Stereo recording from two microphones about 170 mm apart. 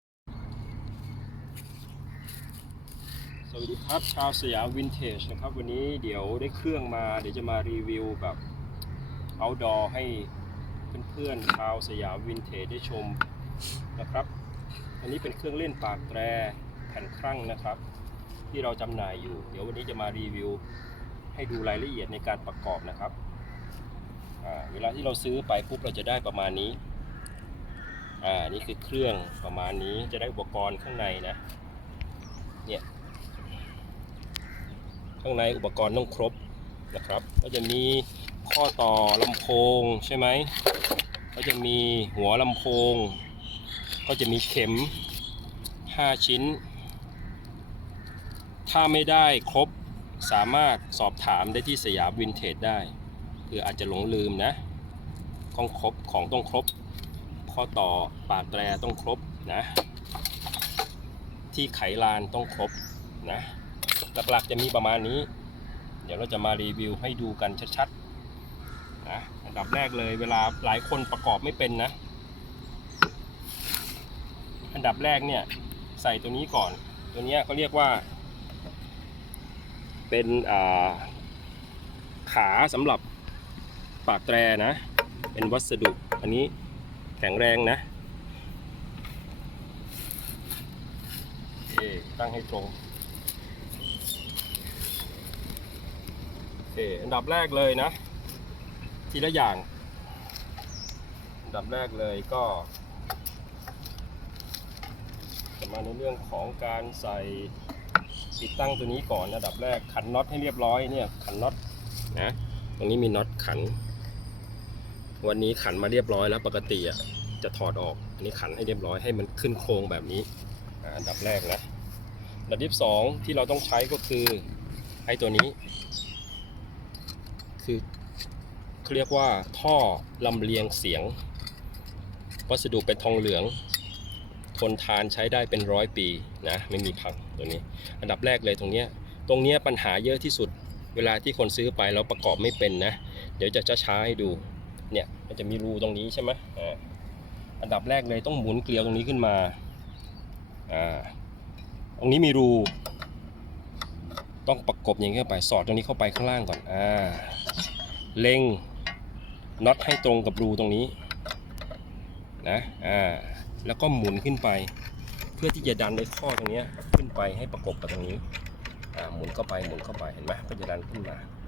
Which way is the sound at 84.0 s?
35° left (ahead or behind).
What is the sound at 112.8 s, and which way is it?
Speech, 60° left (ahead or behind).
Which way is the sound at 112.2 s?
85° left.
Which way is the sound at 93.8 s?
90° right.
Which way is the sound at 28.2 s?
40° left (ahead or behind).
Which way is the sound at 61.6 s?
40° left (ahead or behind).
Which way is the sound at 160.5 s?
55° left (ahead or behind).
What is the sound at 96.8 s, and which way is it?
Speech, 20° left (ahead or behind).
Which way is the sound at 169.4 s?
25° left (ahead or behind).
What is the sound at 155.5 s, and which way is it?
Speech, 65° left (ahead or behind).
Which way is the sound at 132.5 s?
45° left (ahead or behind).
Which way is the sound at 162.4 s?
55° left (ahead or behind).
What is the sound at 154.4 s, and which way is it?
Speech, 70° left (ahead or behind).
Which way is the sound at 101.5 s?
30° left (ahead or behind).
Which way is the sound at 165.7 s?
45° left (ahead or behind).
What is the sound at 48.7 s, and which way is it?
Speech, 55° left (ahead or behind).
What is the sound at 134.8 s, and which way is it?
Speech, 50° left (ahead or behind).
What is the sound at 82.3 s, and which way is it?
Speech, 25° left (ahead or behind).